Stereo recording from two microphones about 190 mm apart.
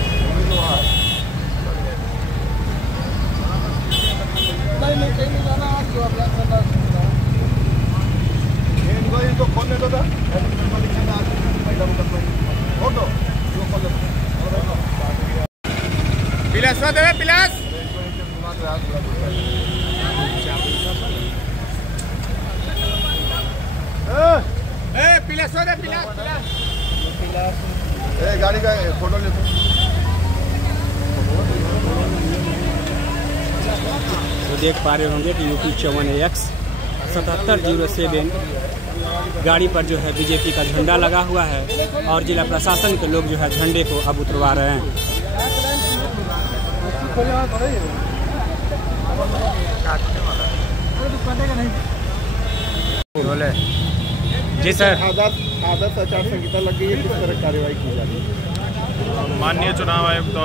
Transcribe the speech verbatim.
नहीं कहीं नहीं जाना आप जो अभियान करना इनको इनको खोलने दो था खोल दो इनको खोल दो पिलास मत है पिलास ए पिलास मत है पिलास पिलास पिलास ए गाड़ी का फोटो ले तो देख पा रहे होंगे कि यूपी चौवन एक्स सतहत्तर जीरो सेवन गाड़ी पर जो है बीजेपी का झंडा लगा हुआ है और जिला प्रशासन के लोग जो है झंडे को अब उतरवा रहे हैं। जी सर, आदर्श आचार संहिता लग गई है, किस तरह कार्रवाई की जा रही है? माननीय चुनाव आयुक्त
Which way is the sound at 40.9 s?
30° right (ahead or behind).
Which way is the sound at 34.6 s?
35° right (ahead or behind).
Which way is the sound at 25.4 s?
65° right (ahead or behind).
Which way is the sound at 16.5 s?
5° left (ahead or behind).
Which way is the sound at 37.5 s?
35° right (ahead or behind).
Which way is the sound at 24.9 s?
45° right (ahead or behind).